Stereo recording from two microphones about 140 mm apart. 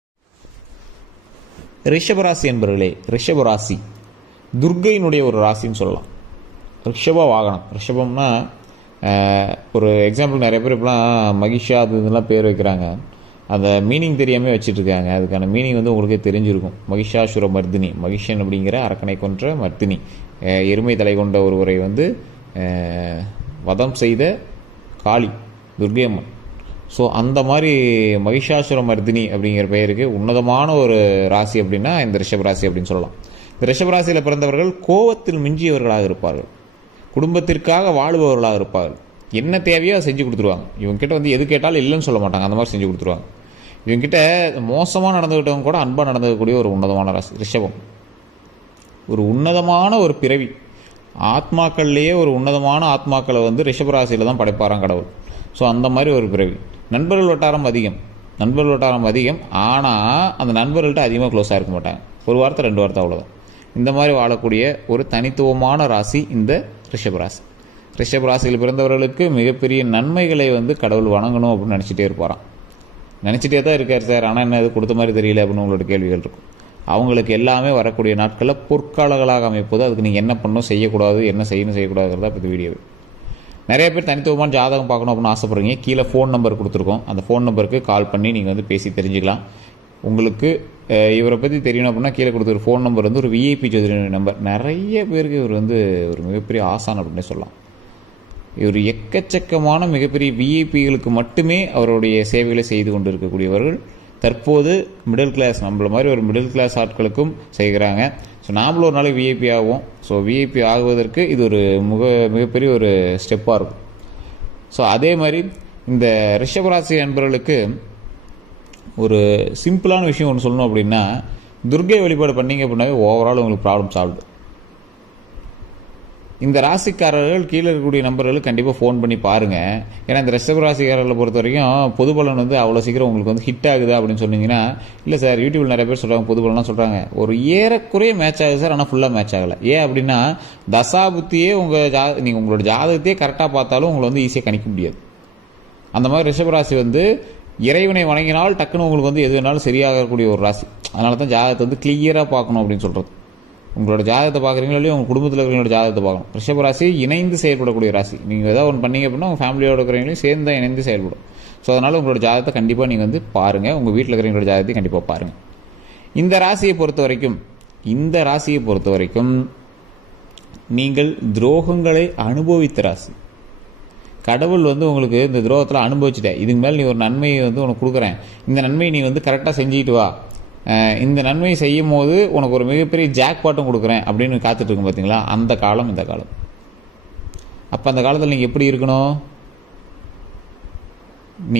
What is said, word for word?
ரிஷபராசி என்பவர்களே, ரிஷபராசி துர்க்கையினுடைய ஒரு ராசின்னு சொல்லலாம். ரிஷப வாகனம், ரிஷபம்னா ஒரு எக்ஸாம்பிள் நிறைய பேர் இப்போலாம் மகிஷா அது இதெல்லாம் பேர் வைக்கிறாங்க. அந்த மீனிங் தெரியாமல் வச்சுட்ருக்காங்க. அதுக்கான மீனிங் வந்து உங்களுக்கே தெரிஞ்சிருக்கும். மகிஷாசுர மர்தினி, மகிஷன் அப்படிங்கிற அரக்கனை கொன்ற மர்தினி, எருமை தலை கொண்ட ஒருவரை வந்து வதம் செய்த காளி துர்க்கையம்மன். ஸோ அந்த மாதிரி மகிஷாசுர மர்தினி அப்படிங்கிற பெயருக்கு உன்னதமான ஒரு ராசி அப்படின்னா இந்த ரிஷபராசி அப்படின்னு சொல்லலாம். இந்த ரிஷபராசியில் பிறந்தவர்கள் கோபத்தில் மிஞ்சியவர்களாக இருப்பார்கள். குடும்பத்திற்காக வாழ்பவர்களாக இருப்பார்கள். என்ன தேவையோ அதை செஞ்சு கொடுத்துருவாங்க. இவங்ககிட்ட வந்து எது கேட்டாலும் இல்லைன்னு சொல்ல மாட்டாங்க. அந்த மாதிரி செஞ்சு கொடுத்துருவாங்க. இவங்ககிட்ட மோசமாக நடந்துக்கிட்டவங்க கூட அன்பாக நடந்துக்கக்கூடிய ஒரு உன்னதமான ராசி ரிஷபம். ஒரு உன்னதமான ஒரு பிறவி. ஆத்மாக்கள்லேயே ஒரு உன்னதமான ஆத்மாக்களை வந்து ரிஷபராசியில் தான் படைப்பாராம் கடவுள். ஸோ அந்த மாதிரி ஒரு பிறவி. நண்பர்கள் வட்டாரம் அதிகம், நண்பர்கள் வட்டாரம் அதிகம். ஆனால் அந்த நண்பர்கள்ட்ட அதிகமாக க்ளோஸாக இருக்க மாட்டாங்க. ஒரு வார்த்தை ரெண்டு வார்த்தை அவ்வளோதான். இந்த மாதிரி வாழக்கூடிய ஒரு தனித்துவமான ராசி இந்த ரிஷபராசி. ரிஷபராசியில் பிறந்தவர்களுக்கு மிகப்பெரிய நன்மைகளை வந்து கடவுள் வணங்கணும் அப்படின்னு நினச்சிட்டே இருப்பாராம். நினச்சிட்டே தான் இருக்கார் சார், ஆனால் என்ன இது கொடுத்த மாதிரி தெரியல அப்படின்னு உங்களோட கேள்விகள் இருக்கும். அவங்களுக்கு எல்லாமே வரக்கூடிய நாட்களில் பொற்காலங்களாக அமைப்போது அதுக்கு நீங்கள் என்ன பண்ணணும், செய்யக்கூடாது, என்ன செய்யணும், செய்யக்கூடாதுங்கிறதா இப்போ இந்த வீடியோ. நிறைய பேர் தனித்துவமான ஜாதகம் பார்க்கணும் அப்படின்னு ஆசைப்படுறீங்க. கீழே ஃபோன் நம்பர் கொடுத்துருக்கோம். அந்த ஃபோன் நம்பருக்கு கால் பண்ணி நீங்கள் வந்து பேசி தெரிஞ்சுக்கலாம். உங்களுக்கு இவரை பற்றி தெரியணும் அப்படின்னா கீழே கொடுத்துரு ஃபோன் நம்பர் வந்து ஒரு விஐபி ஜோதிட நம்பர். நிறைய பேருக்கு இவர் வந்து ஒரு மிகப்பெரிய ஆசான் அப்படின்னே சொல்லலாம். இவர் எக்கச்சக்கமான மிகப்பெரிய விஐபிகளுக்கு மட்டுமே அவருடைய சேவைகளை செய்து கொண்டு இருக்கக்கூடியவர்கள். தற்போது மிடில் கிளாஸ், நம்மள மாதிரி ஒரு மிடில் கிளாஸ் ஆட்களுக்கும் செய்கிறாங்க. ஸோ நாமளும் ஒரு நாளைக்கு விஐபி ஆகும். ஸோ விஐபி ஆகுவதற்கு இது ஒரு மிக மிகப்பெரிய ஒரு ஸ்டெப்பாக இருக்கும். ஸோ அதே மாதிரி இந்த ரிஷபராசி நண்பர்களுக்கு ஒரு சிம்பிளான விஷயம் ஒன்று சொல்லணும் அப்படின்னா, துர்க்கை வழிபாடு பண்ணிங்க அப்படின்னாவே ஓவரால் உங்களுக்கு ப்ராப்ளம் சால்வ். இந்த ராசிக்காரர்கள் கீழே இருக்கக்கூடிய நம்பர்களுக்கு கண்டிப்பாக ஃபோன் பண்ணி பாருங்கள். ஏன்னா இந்த ரிஷப ராசிக்காரர்களை பொறுத்த வரைக்கும் பொது பலன் வந்து அவ்வளோ சீக்கிரம் உங்களுக்கு வந்து ஹிட் ஆகுதா அப்படின்னு சொன்னீங்கன்னா, இல்லை சார் யூடியூப்பில் நிறைய பேர் சொல்கிறாங்க பொது பலன்லாம் சொல்கிறாங்க, ஒரு ஏறக்குறைய மேட்ச் ஆகுது சார், ஆனால் ஃபுல்லாக மேட்ச் ஆகலை. ஏன் அப்படின்னா தசாபுத்தியே உங்கள் ஜா நீங்கள் உங்களோட ஜாதகத்தையே கரெக்டாக பார்த்தாலும் உங்களை வந்து ஈஸியாக கணிக்க முடியாது. அந்த மாதிரி ரிஷபராசி வந்து இறைவனை வணங்கினால் டக்குன்னு உங்களுக்கு வந்து எது வேணாலும் சரியாகக்கூடிய ஒரு ராசி. அதனால தான் ஜாதகத்தை வந்து கிளியராக பார்க்கணும் அப்படின்னு சொல்கிறது. உங்களோட ஜாதகத்தை பார்க்குறீங்களோ இல்லையோ உங்கள் குடும்பத்தில் இருக்கிறவங்களோட ஜாதகத்தை பார்க்கணும். ரிஷபராசி இணைந்து செயல்படக்கூடிய ராசி. நீங்கள் ஏதாவது ஒன்று பண்ணீங்க அப்படின்னா உங்கள் ஃபேமிலியோட இருக்கிறவங்களையும் சேர்ந்து தான் இணைந்து செயல்படும். ஸோ அதனால் உங்களோட ஜாதகத்தை கண்டிப்பாக நீங்கள் வந்து பாருங்கள். உங்கள் வீட்டில் இருக்கிறவங்களோட ஜாதகத்தையும் கண்டிப்பாக பாருங்கள். இந்த ராசியை பொறுத்த வரைக்கும் இந்த ராசியை பொறுத்த வரைக்கும் நீங்கள் துரோகங்களை அனுபவித்த ராசி. கடவுள் வந்து உங்களுக்கு இந்த துரோகத்தில் அனுபவிச்சுட்டேன், இதுக்கு மேலே நீ ஒரு நன்மையை வந்து உனக்கு கொடுக்குறேன், இந்த நன்மையை நீ வந்து கரெக்டாக செஞ்சுக்கிட்டு வா, இந்த நன்மையை செய்யும் போது உனக்கு ஒரு மிகப்பெரிய ஜாக்பாட்டும் கொடுக்குறேன் அப்படின்னு காத்துட்டு இருக்கும் பார்த்தீங்களா, அந்த காலம் இந்த காலம். அப்போ அந்த காலத்தில் நீங்கள் எப்படி இருக்கணும்?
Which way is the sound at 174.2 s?
55° right (ahead or behind).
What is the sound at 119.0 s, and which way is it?
Speech, 50° right (ahead or behind).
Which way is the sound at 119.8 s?
55° right (ahead or behind).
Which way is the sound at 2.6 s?
50° right (ahead or behind).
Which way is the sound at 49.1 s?
55° right (ahead or behind).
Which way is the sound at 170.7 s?
55° right (ahead or behind).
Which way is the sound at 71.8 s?
50° right (ahead or behind).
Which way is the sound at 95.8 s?
50° right (ahead or behind).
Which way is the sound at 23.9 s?
55° right (ahead or behind).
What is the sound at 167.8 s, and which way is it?
A man's voice, 55° right (ahead or behind).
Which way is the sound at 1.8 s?
85° right.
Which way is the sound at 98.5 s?
50° right (ahead or behind).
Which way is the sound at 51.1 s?
60° right (ahead or behind).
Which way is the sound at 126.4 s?
55° right (ahead or behind).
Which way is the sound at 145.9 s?
50° right (ahead or behind).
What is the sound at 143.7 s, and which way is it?
A man's voice, 50° right (ahead or behind).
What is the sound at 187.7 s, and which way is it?
A man's voice, 50° right (ahead or behind).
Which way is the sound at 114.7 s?
50° right (ahead or behind).